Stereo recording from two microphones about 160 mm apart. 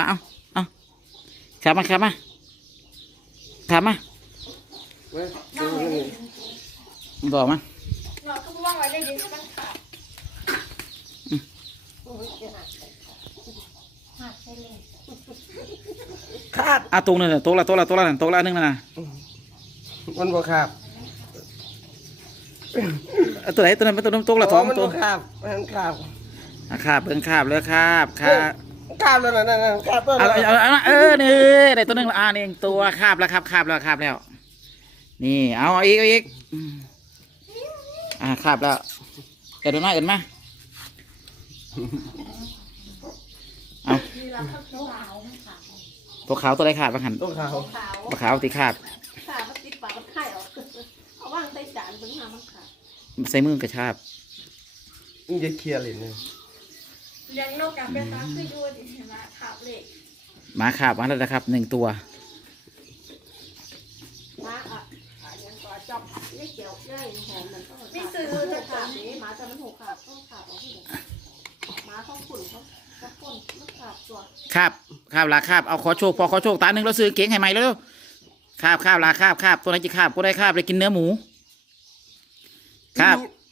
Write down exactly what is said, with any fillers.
เอาเอาขับมาขับมาขับมาบอกมาขาดอ่ะตรงนั่นน่ะโต๊ะละโต๊ะละโต๊ะละโต๊ะละนึงน่ะมันบ่ขาดตัวไหนตัวนั้นเป็นตัวน้ำโต๊ะละสองตัวขาดมันขาดขาดเพิ่งขาดเลยขาดขาดขาดแล้วนั่นนั่นขาดตัวเออนี่ได้ตัวนึงละอ่านี่ตัวขาดแล้วครับขาดแล้วขาดแล้วนี่เอาอีกเอาอีกอ่าขาดแล้วเอ็ดมาเอ็ดมาเอาตัวขาวตัวใดขาดบ้างหันตัวขาวตัวขาวตีขาดขาดมันติดปากมันไข่ออกเอาว่างใส่จานเพิ่งหามันขาดใส่มือกระชากมันจะเคลียร์เลยเนี่ยเลี้ยงนกกับเป็นตาคือยูดิมาขาบเหล็กมาขาบมาแล้วนะครับหนึ่งตัวมาอ่ะยังต่อจับไม่เกี่ยวได้หอมมันต้องไม่ซื้อจะขาบนี้มาจะมันหกขาบต้องขาบเอาที่มาต้องขุ่นเขาจะขุ่นต้องขาบตัวขาบขาบลาขาบเอาขอโชคพอขอโชคตาหนึ่งเราซื้อเก๋งให้ใหม่แล้วขาบขาบลาขาบขาบตัวไหนจะขาบก็ได้ขาบเลยกินเนื้อหมูขาบ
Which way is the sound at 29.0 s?
20° right (ahead or behind).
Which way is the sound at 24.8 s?
10° right (ahead or behind).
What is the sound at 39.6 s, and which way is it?
Speech, 30° left (ahead or behind).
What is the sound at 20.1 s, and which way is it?
Speech, 5° right (ahead or behind).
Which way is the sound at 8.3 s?
15° left (ahead or behind).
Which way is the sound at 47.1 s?
20° left (ahead or behind).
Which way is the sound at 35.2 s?
10° left (ahead or behind).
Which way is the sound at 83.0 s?
10° left (ahead or behind).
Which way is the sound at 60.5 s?
5° left (ahead or behind).